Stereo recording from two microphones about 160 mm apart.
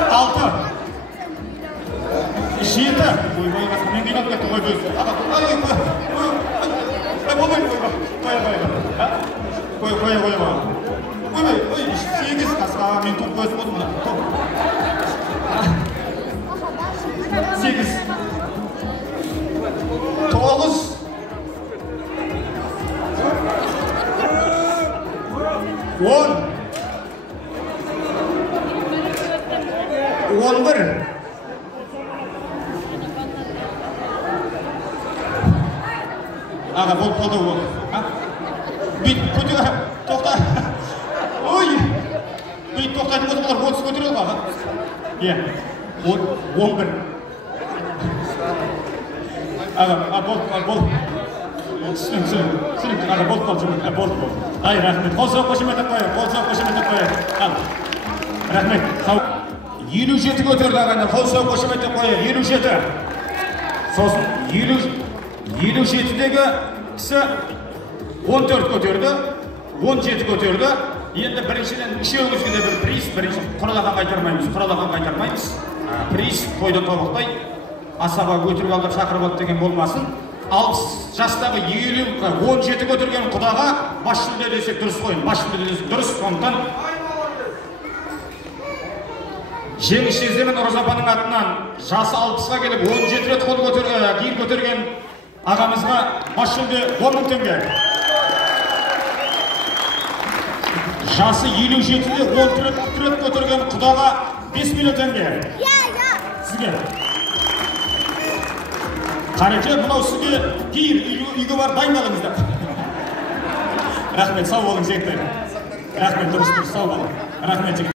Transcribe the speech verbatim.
Altı. Жеті. Ойбай, мен қинап кетті, ойбай. Болмайды, ойбай. Қоя, қоя. Қоя, қоя, қоя. Ойбай, ой, сегіз қасқа, мен топ қойып қойдым. Сегіз. Тоғыз. Он. Он бір. Аға, болып қалды ол. Бейт, көтер, тоқта. Ой! Бейт, тоқтайды болса олар отыз көтереді аға. Е, он бір. Аға, болып қалды, болып. Түсінім, түсінім, түсінім, аға, болып қалды, болып қалды. Ай, рахмет, қол соқ қошемет қойы, қол соқ қошемет қойы. Рахмет, қау. елу жеті көтерді ағайындар, қол соқ қошемет қойы, елу жеті. Сосын, елу жетідегі кісі он төрт көтерді, он жеті көтерді. Енді біріншіден үшеуіңізге де бір приз, бірінші құралақан қайтармаймыз, құралақан қайтармаймыз. Приз қойды тобықтай, асаба өтіріп алдыр шақырып алды деген болмасын. алпыс жастағы он жеті көтерген құдаға бас жүлде десек дұрыс қойын, бас жүлде десек дұрыс. Сондықтан жеңіс жездемін Розапаның атынан жасы алпысқа келіп он жеті рет қол көтерген ағамызға бас жүлде он мың теңге. Жасы елу жетіде он төрт рет көтерген құдаға бес миллион теңге. Сізге. Қареке, мұнау сізге кейір үйге бар дайындалыңыздар. Рахмет, сау болың жектер. Рахмет, дұрыс, сау болың. Рахмет, жектер.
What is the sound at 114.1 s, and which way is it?
A man's voice, 5° left (ahead or behind).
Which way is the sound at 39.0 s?
Centre (ahead or behind).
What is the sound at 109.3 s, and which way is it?
A man's voice, 5° left (ahead or behind).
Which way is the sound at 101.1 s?
5° left (ahead or behind).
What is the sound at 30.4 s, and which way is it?
A man's voice, centre (ahead or behind).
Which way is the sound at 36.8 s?
Centre (ahead or behind).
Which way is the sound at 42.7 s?
Centre (ahead or behind).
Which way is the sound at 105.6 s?
45° left (ahead or behind).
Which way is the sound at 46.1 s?
5° left (ahead or behind).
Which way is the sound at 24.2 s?
55° right (ahead or behind).